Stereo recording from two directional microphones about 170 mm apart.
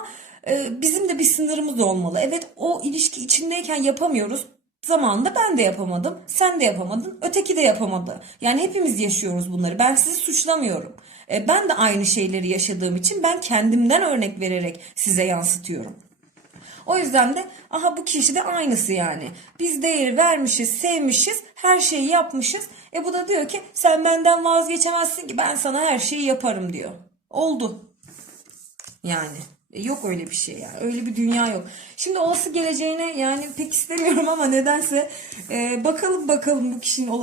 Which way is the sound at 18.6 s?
40° right (ahead or behind).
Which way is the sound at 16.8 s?
40° right (ahead or behind).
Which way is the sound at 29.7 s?
50° right (ahead or behind).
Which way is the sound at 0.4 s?
45° right (ahead or behind).